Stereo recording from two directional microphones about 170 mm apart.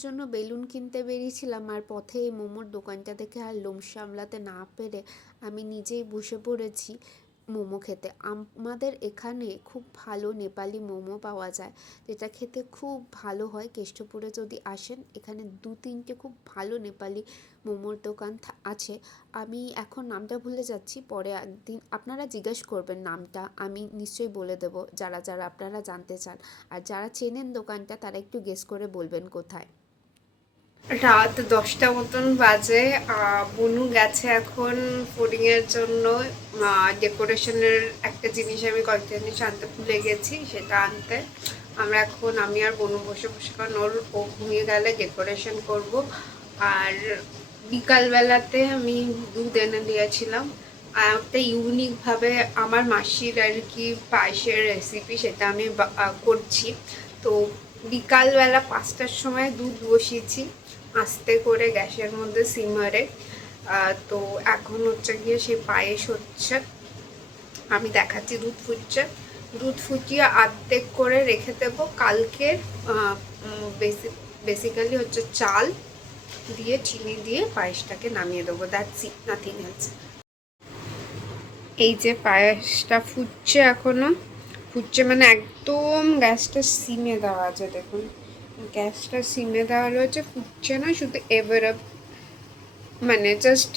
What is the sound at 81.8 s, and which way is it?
A woman's voice, 5° right (ahead or behind).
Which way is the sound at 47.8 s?
10° right (ahead or behind).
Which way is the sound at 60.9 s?
5° right (ahead or behind).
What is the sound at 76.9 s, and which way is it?
A woman's voice, 10° right (ahead or behind).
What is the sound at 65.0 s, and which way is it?
A woman's voice, 5° right (ahead or behind).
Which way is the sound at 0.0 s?
15° left (ahead or behind).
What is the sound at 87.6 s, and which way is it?
Speech, centre (ahead or behind).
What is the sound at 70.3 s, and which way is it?
A woman's voice, 5° right (ahead or behind).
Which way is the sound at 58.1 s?
5° right (ahead or behind).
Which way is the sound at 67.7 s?
5° right (ahead or behind).